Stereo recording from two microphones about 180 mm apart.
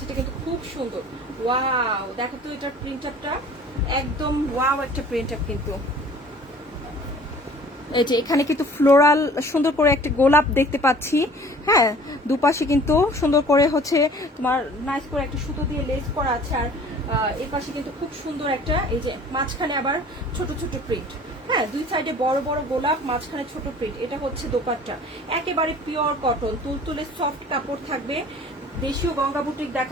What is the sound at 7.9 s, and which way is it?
A woman's voice, 25° left (ahead or behind).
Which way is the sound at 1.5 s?
30° right (ahead or behind).